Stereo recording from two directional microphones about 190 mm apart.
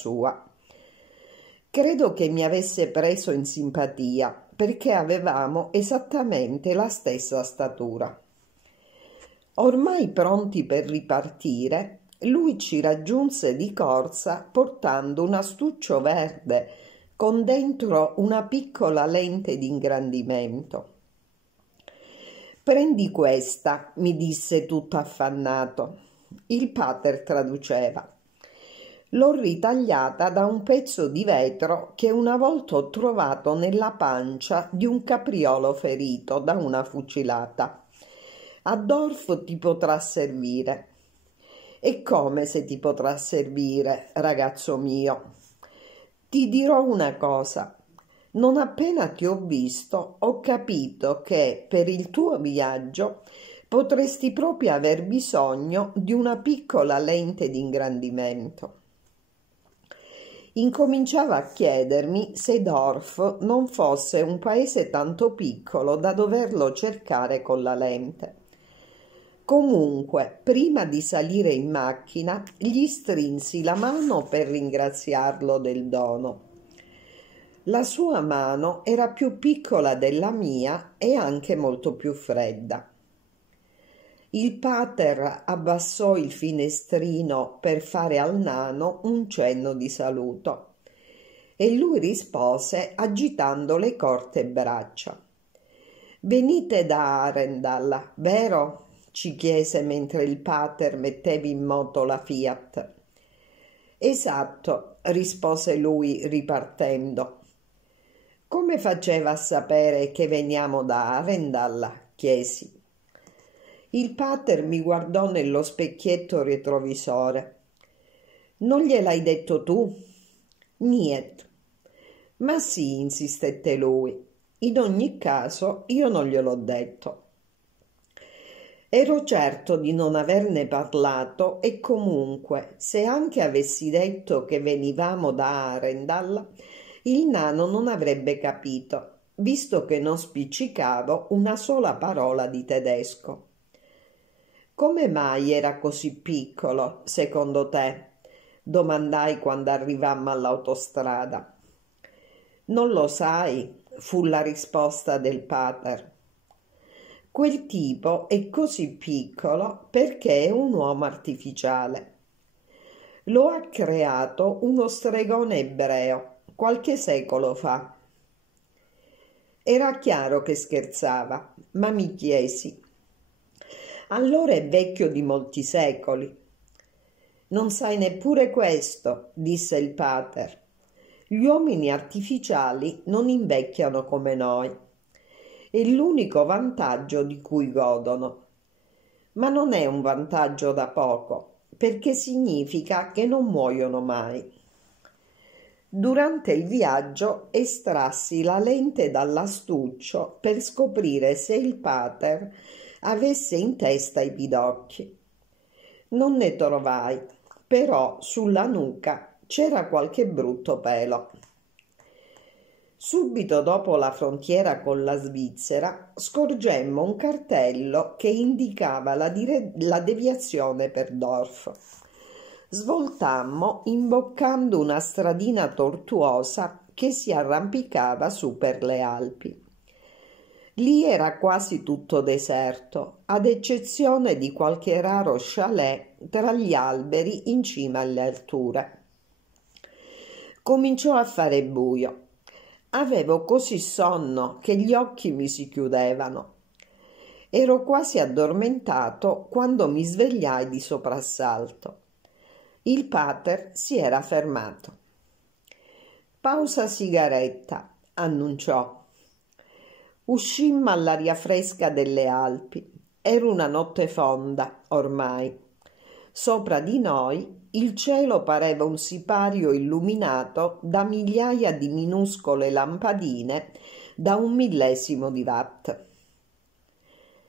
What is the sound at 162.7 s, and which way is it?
Speech, 35° right (ahead or behind).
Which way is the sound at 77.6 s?
35° right (ahead or behind).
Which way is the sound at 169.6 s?
35° right (ahead or behind).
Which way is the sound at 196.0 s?
10° right (ahead or behind).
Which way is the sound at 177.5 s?
35° right (ahead or behind).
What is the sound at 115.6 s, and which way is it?
Speech, 30° right (ahead or behind).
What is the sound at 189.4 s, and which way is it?
Speech, 35° right (ahead or behind).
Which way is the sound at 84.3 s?
30° right (ahead or behind).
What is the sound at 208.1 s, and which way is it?
Speech, 35° right (ahead or behind).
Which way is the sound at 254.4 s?
30° right (ahead or behind).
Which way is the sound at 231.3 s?
30° right (ahead or behind).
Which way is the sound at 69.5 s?
25° right (ahead or behind).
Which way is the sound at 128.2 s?
35° right (ahead or behind).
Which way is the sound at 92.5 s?
35° right (ahead or behind).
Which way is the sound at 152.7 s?
35° right (ahead or behind).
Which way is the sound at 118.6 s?
35° right (ahead or behind).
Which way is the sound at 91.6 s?
35° right (ahead or behind).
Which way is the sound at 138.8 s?
35° right (ahead or behind).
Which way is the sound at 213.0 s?
35° right (ahead or behind).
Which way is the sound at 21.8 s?
30° right (ahead or behind).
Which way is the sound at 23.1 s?
30° right (ahead or behind).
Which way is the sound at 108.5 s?
35° right (ahead or behind).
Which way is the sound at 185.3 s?
35° right (ahead or behind).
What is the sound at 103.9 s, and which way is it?
Speech, 30° right (ahead or behind).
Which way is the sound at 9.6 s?
30° right (ahead or behind).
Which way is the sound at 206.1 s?
35° right (ahead or behind).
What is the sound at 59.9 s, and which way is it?
Speech, 30° right (ahead or behind).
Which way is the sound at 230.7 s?
30° right (ahead or behind).